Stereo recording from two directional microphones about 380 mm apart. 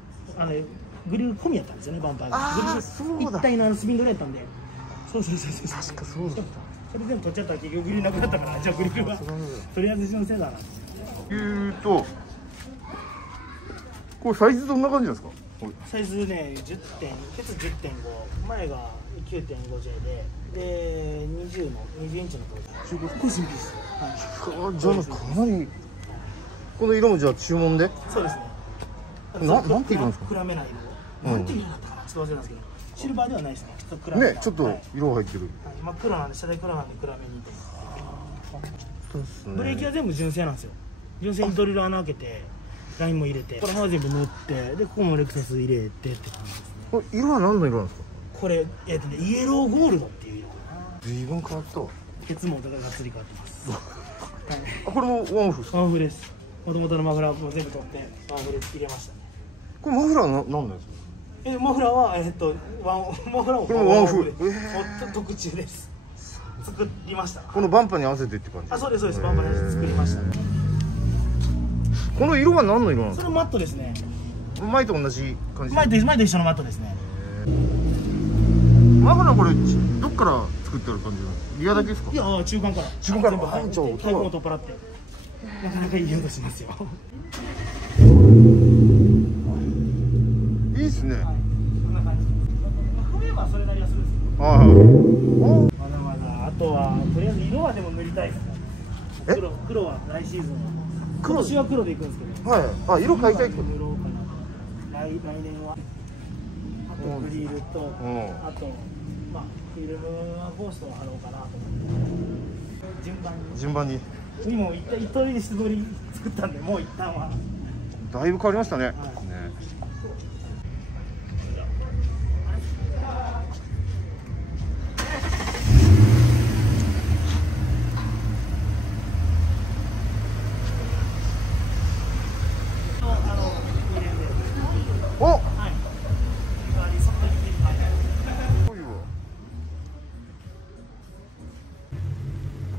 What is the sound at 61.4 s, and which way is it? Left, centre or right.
A man's voice, centre.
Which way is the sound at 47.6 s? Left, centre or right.
Centre.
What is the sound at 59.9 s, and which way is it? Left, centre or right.
Speech, centre.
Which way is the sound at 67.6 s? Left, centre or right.
Centre.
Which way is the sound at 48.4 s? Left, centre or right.
Centre.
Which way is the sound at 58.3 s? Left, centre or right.
Left.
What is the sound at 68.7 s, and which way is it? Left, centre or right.
A man's voice, centre.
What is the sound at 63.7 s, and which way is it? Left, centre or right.
Speech, centre.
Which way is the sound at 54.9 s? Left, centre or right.
Centre.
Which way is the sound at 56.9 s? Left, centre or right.
Left.